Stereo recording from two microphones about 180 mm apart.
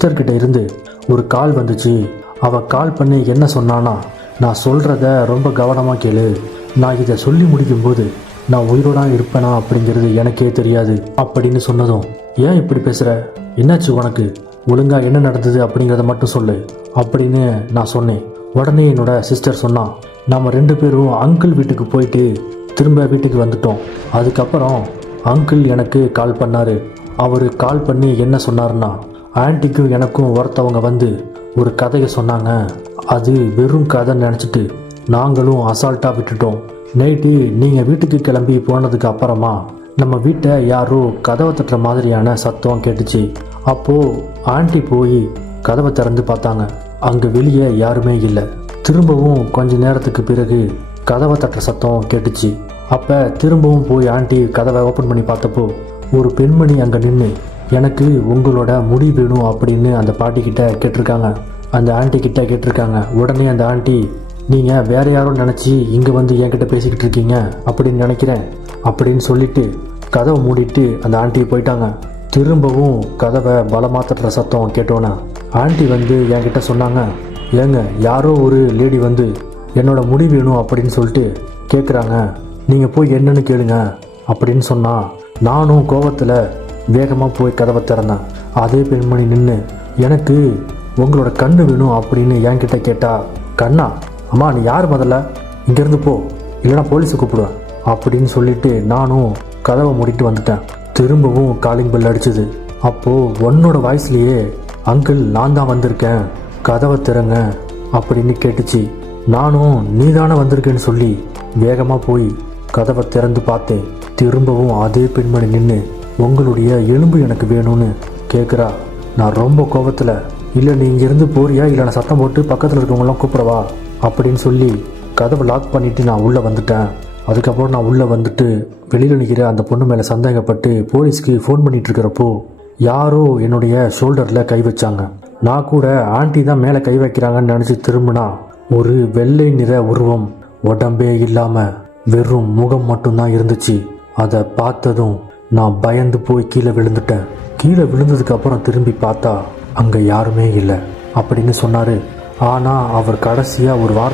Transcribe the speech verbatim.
Sister கிட்ட இருந்து ஒரு கால் வந்துச்சு. அவ கால் பண்ணி என்ன சொன்னானா, நான் சொல்றத ரொம்ப கவனமா கேளு. நான் இதை சொல்லி முடிக்கும் போது நான் உயிரோட இருப்பேனா அப்படிங்கிறது எனக்கே தெரியாது அப்படின்னு சொன்னதும், ஏன் இப்படி பேசுற, என்னாச்சு உனக்கு, ஒழுங்கா என்ன நடந்தது அப்படிங்கிறத மட்டும் சொல்லு அப்படின்னு நான் சொன்னேன். உடனே என்னோட சிஸ்டர் சொன்னா, நம்ம ரெண்டு பேரும் அங்கிள் வீட்டுக்கு போயிட்டு திரும்ப வீட்டுக்கு வந்துட்டோம். அதுக்கப்புறம் அங்கிள் எனக்கு கால் பண்ணாரு. அவரு கால் பண்ணி என்ன சொன்னாருன்னா, ஆன்ட்டிக்கும் எனக்கும் ஒருத்தவங்க வந்து ஒரு கதையை சொன்னாங்க. அது வெறும் கதைன்னு நினச்சிட்டு நாங்களும் அசால்ட்டாக விட்டுட்டோம். நைட்டு நீங்கள் வீட்டுக்கு கிளம்பி போனதுக்கு அப்புறமா நம்ம வீட்டை யாரோ கதவை தட்டுற மாதிரியான சத்தம் கேட்டுச்சு. அப்போது ஆன்ட்டி போய் கதவை திறந்து பார்த்தாங்க. அங்கே வெளியே யாருமே இல்லை. திரும்பவும் கொஞ்ச நேரத்துக்கு பிறகு கதவை தட்டுற சத்தம் கேட்டுச்சு. அப்போ திரும்பவும் போய் ஆன்ட்டி கதவை ஓப்பன் பண்ணி பார்த்தப்போ ஒரு பெண்மணி அங்கே நின்று, எனக்கு உங்களோட முடி வேணும் அப்படின்னு அந்த பாட்டிக்கிட்ட கேட்டிருக்காங்க. அந்த ஆன்ட்டி கிட்ட கேட்டிருக்காங்க. உடனே அந்த ஆன்ட்டி, நீங்கள் வேற யாரும் நினச்சி இங்கே வந்து என்கிட்ட பேசிக்கிட்டு இருக்கீங்க அப்படின்னு நினைக்கிறேன் அப்படின்னு சொல்லிட்டு கதவை மூடிட்டு அந்த ஆன்ட்டி போயிட்டாங்க. திரும்பவும் கதவை பலமாக தட்டுற சத்தம் கேட்டோன்னா ஆன்ட்டி வந்து என்கிட்ட சொன்னாங்க, ஏங்க யாரோ ஒரு லேடி வந்து என்னோட முடி வேணும் அப்படின்னு சொல்லிட்டு கேட்குறாங்க, நீங்கள் போய் என்னன்னு கேளுங்க அப்படின்னு சொன்னால் நானும் கோபத்தில் வேகமாக போய் கதவை திறந்தேன். அதே பெண்மணி நின்று, எனக்கு உங்களோட கண்ணு வேணும் அப்படின்னு என்கிட்ட கேட்டா, கண்ணா, அம்மா நீ யார், முதல்ல இங்கேருந்து போ இல்லைனா போலீஸை கூப்பிடுவேன் அப்படின்னு சொல்லிட்டு நானும் கதவை மூடிட்டு வந்துட்டேன். திரும்பவும் காலிங் பெல் அடிச்சுது. அப்போது உன்னோட வாய்ஸ்லேயே, அங்கிள் நான் தான் வந்திருக்கேன், கதவை திறங்க அப்படின்னு கேட்டுச்சு. நானும் நீ தானே வந்திருக்கேன்னு சொல்லி வேகமாக போய் கதவை திறந்து பார்த்தேன். திரும்பவும் அதே பெண்மணி நின்று, உங்களுடைய எலும்பு எனக்கு வேணும்னு கேட்குறா. நான் ரொம்ப கோபத்தில், இல்லை நீ இங்கேருந்து போறியா இல்லை நான் சத்தம் போட்டு பக்கத்தில் இருக்கவங்களாம் கூப்பிடவா அப்படின்னு சொல்லி கதவை லாக் பண்ணிவிட்டு நான் உள்ளே வந்துட்டேன். அதுக்கப்புறம் நான் உள்ளே வந்துட்டு வெளியில் நிற்கிற அந்த பொண்ணு மேலே சந்தேகப்பட்டு போலீஸ்க்கு ஃபோன் பண்ணிகிட்டு இருக்கிறப்போ யாரோ என்னுடைய ஷோல்டரில் கை வச்சாங்க. நான் கூட ஆன்ட்டி தான் மேலே கை வைக்கிறாங்கன்னு நினச்சி திரும்பினா ஒரு வெள்ளை நிற உருவம், உடம்பே இல்லாமல் வெறும் முகம் மட்டும்தான் இருந்துச்சு. அதை பார்த்ததும் நான் பயந்து போய் கீழே விழுந்துட்டேன். கீழே விழுந்ததுக்கு அப்புறம் திரும்பி பார்த்தா அங்கே யாருமே இல்லை அப்படின்னு சொன்னார். ஆனால் அவர் கடைசியாக ஒரு வார்த்தை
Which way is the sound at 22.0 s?
25° left (ahead or behind).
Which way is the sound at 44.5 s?
25° left (ahead or behind).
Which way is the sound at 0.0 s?
20° left (ahead or behind).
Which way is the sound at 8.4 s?
20° left (ahead or behind).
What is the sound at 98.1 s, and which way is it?
Speech, 15° left (ahead or behind).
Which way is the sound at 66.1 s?
20° left (ahead or behind).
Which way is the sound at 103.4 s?
15° left (ahead or behind).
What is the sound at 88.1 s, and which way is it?
Speech, 20° left (ahead or behind).